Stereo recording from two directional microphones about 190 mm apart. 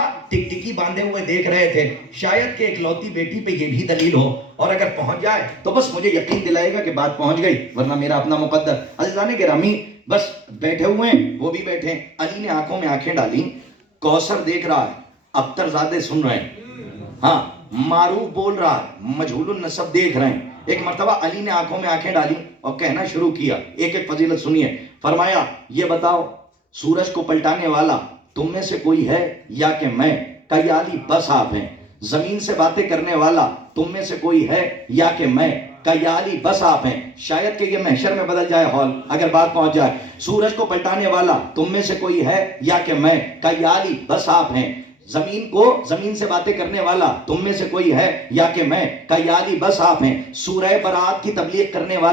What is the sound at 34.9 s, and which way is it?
Speech, 25° right (ahead or behind).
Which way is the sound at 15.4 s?
25° right (ahead or behind).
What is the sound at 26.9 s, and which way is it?
A man's voice, 25° right (ahead or behind).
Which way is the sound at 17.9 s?
25° right (ahead or behind).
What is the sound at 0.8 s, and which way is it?
Speech, 40° right (ahead or behind).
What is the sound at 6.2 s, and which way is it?
A man's voice, 20° right (ahead or behind).